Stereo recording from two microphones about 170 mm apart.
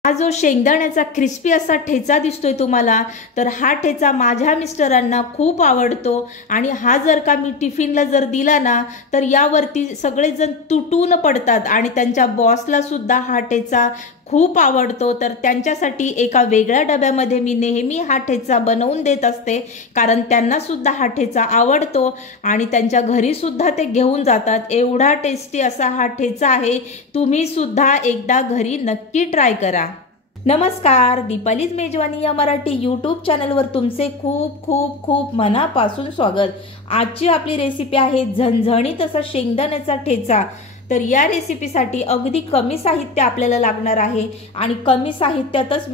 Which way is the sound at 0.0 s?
40° left (ahead or behind).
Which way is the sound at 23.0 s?
45° left (ahead or behind).